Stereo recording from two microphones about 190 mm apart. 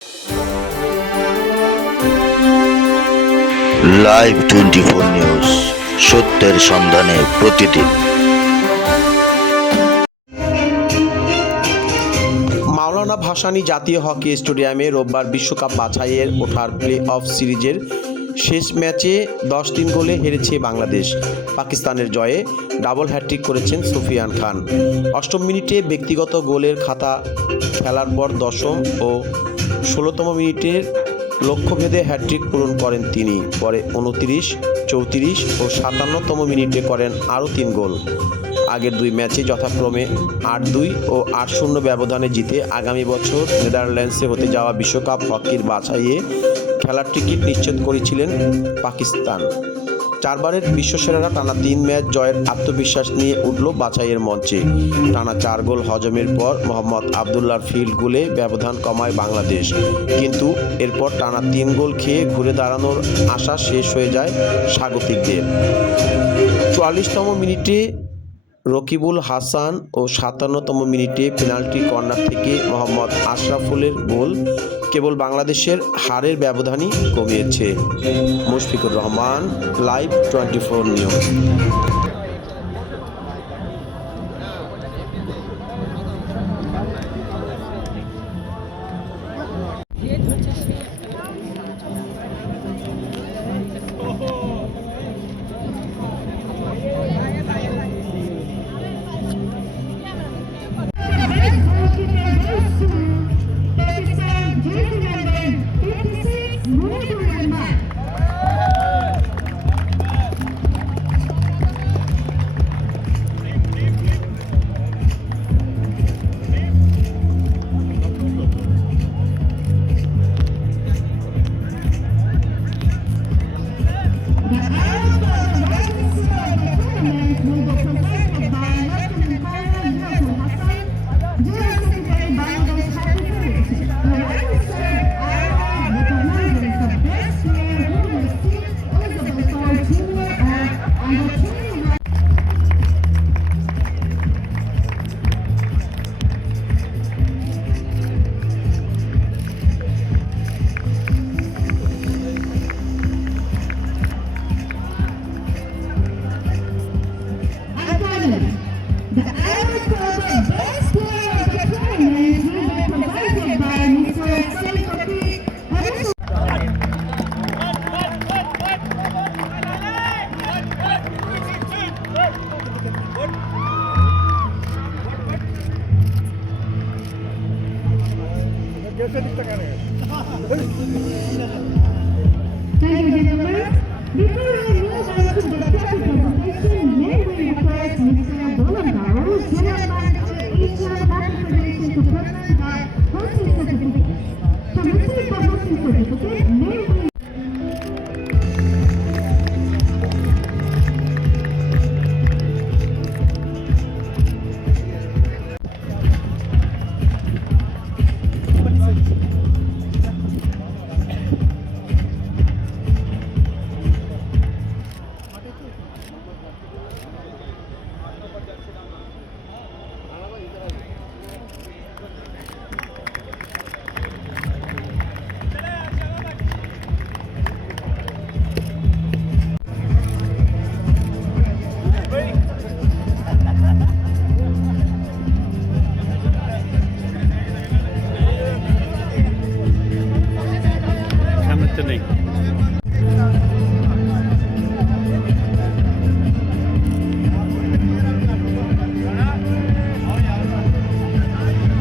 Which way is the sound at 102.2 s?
Centre (ahead or behind).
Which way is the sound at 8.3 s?
Centre (ahead or behind).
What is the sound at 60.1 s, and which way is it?
Speech, 45° left (ahead or behind).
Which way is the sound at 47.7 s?
40° left (ahead or behind).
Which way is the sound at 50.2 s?
40° left (ahead or behind).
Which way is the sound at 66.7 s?
45° left (ahead or behind).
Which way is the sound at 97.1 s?
60° left (ahead or behind).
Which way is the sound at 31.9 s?
40° left (ahead or behind).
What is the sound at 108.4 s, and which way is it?
Run, 20° left (ahead or behind).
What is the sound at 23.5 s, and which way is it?
Speech, 45° left (ahead or behind).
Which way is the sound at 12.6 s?
35° left (ahead or behind).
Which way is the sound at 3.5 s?
Centre (ahead or behind).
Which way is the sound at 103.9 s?
Centre (ahead or behind).